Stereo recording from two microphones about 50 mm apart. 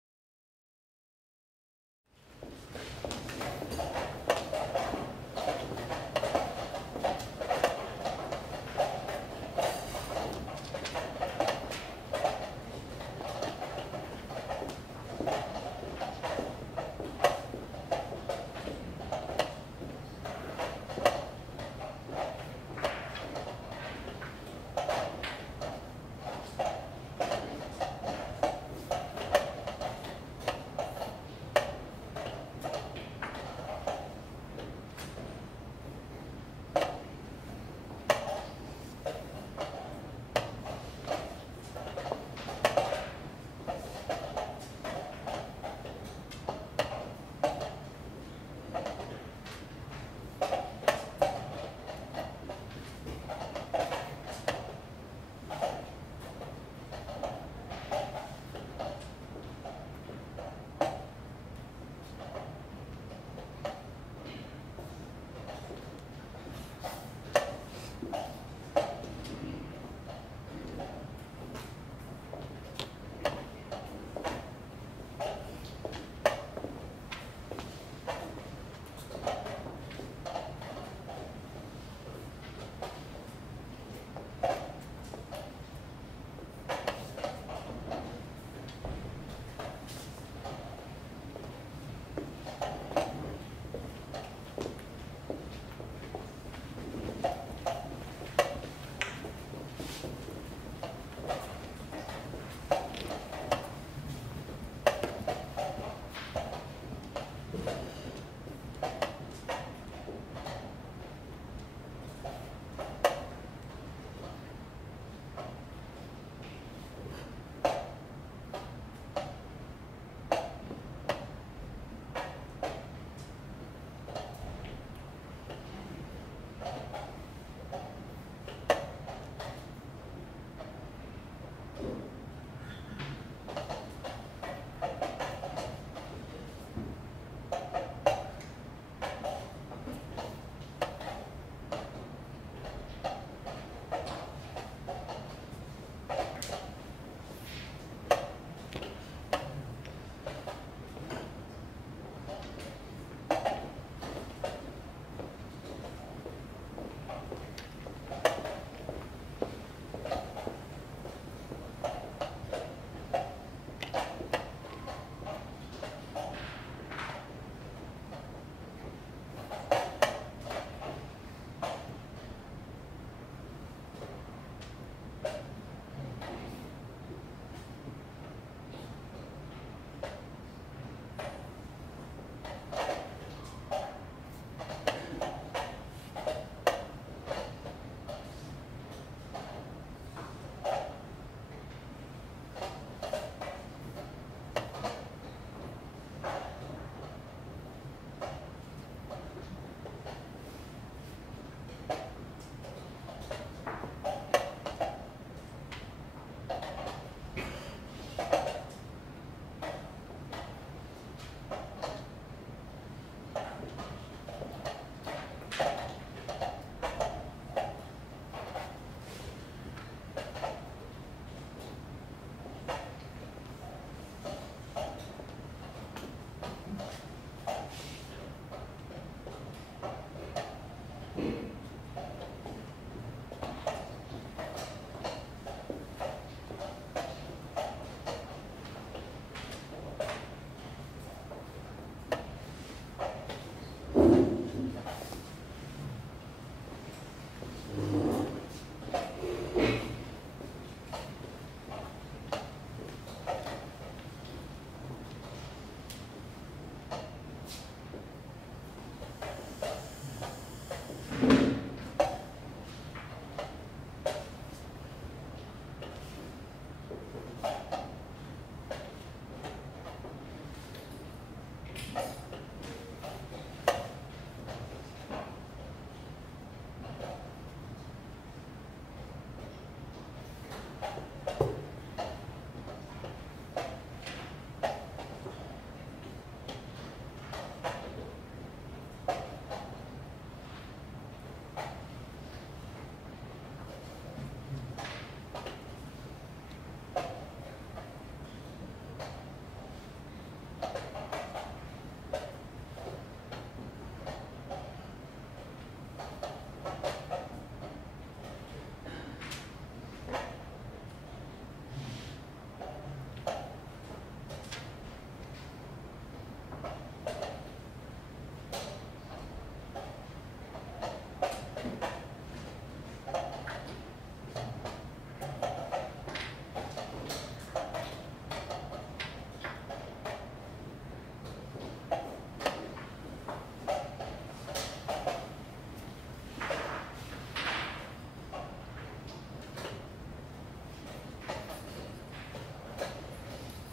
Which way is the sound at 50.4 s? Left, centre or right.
Centre.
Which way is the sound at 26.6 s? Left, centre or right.
Centre.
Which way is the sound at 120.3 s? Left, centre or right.
Centre.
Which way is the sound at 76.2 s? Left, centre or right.
Centre.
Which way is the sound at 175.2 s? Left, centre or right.
Centre.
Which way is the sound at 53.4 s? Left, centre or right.
Centre.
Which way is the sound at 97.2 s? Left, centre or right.
Centre.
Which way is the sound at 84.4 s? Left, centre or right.
Centre.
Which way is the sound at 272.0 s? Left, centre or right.
Centre.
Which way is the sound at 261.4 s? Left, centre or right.
Centre.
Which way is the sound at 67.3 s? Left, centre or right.
Centre.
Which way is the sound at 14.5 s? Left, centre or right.
Centre.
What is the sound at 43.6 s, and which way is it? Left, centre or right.
Train, centre.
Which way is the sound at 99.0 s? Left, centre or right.
Centre.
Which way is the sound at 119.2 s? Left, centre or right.
Centre.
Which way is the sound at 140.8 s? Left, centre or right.
Centre.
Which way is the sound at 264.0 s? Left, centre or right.
Centre.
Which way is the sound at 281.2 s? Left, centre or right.
Centre.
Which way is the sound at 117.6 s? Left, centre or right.
Centre.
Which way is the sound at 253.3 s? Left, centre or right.
Centre.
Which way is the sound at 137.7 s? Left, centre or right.
Centre.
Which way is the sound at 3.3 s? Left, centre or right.
Centre.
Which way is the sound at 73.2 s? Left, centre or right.
Centre.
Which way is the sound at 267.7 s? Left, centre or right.
Centre.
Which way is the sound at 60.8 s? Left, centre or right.
Centre.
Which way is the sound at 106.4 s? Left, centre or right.
Centre.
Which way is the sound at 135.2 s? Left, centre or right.
Centre.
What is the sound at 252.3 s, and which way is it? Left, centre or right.
Tick-tock, centre.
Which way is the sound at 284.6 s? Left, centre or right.
Centre.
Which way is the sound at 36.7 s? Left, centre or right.
Centre.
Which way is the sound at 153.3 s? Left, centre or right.
Centre.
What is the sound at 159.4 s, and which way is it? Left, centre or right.
Walk, centre.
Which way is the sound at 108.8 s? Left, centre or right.
Centre.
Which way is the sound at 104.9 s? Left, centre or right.
Centre.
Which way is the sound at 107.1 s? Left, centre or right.
Centre.